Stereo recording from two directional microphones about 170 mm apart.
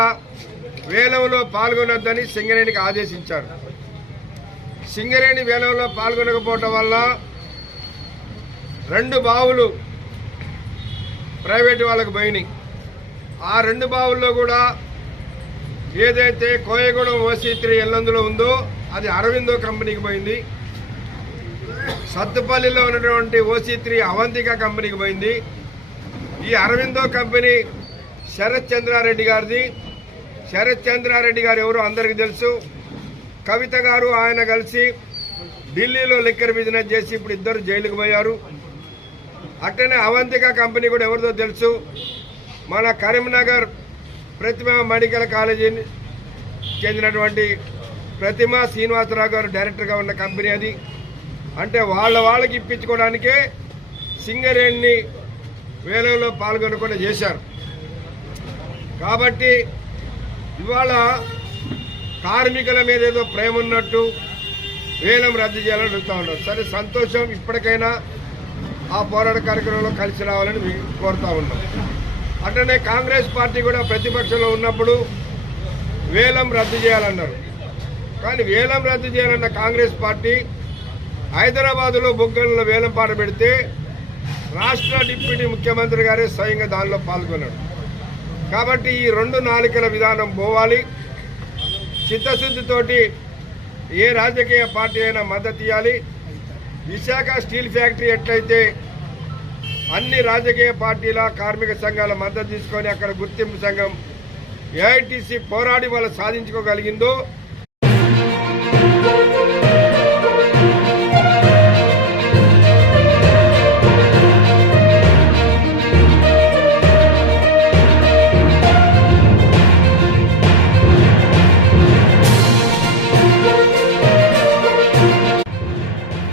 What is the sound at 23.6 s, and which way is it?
A man's voice, centre (ahead or behind).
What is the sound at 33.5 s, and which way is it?
Speech, 15° right (ahead or behind).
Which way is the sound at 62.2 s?
10° right (ahead or behind).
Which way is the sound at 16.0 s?
20° right (ahead or behind).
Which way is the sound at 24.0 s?
15° right (ahead or behind).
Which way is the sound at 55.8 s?
10° right (ahead or behind).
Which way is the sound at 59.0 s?
10° right (ahead or behind).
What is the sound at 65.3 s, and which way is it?
A man's voice, 10° right (ahead or behind).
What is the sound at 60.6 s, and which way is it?
A man's voice, 15° right (ahead or behind).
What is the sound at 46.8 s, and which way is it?
Speech, 5° right (ahead or behind).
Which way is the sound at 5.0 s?
15° right (ahead or behind).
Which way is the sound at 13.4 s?
20° right (ahead or behind).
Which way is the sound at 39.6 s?
15° right (ahead or behind).